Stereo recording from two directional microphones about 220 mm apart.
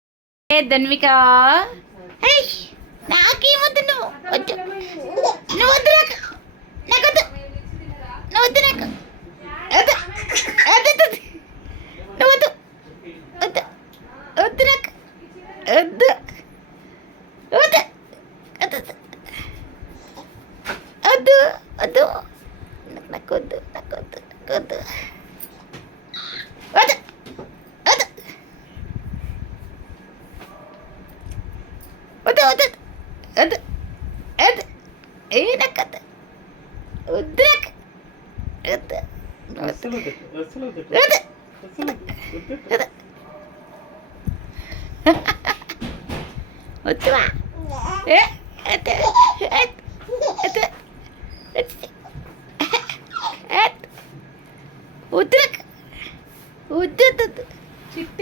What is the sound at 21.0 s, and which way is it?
A woman's voice, 20° right (ahead or behind).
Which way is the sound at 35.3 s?
15° right (ahead or behind).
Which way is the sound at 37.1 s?
20° right (ahead or behind).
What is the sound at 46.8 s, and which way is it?
Speech, 30° right (ahead or behind).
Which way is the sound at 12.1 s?
15° right (ahead or behind).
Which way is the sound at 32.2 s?
15° right (ahead or behind).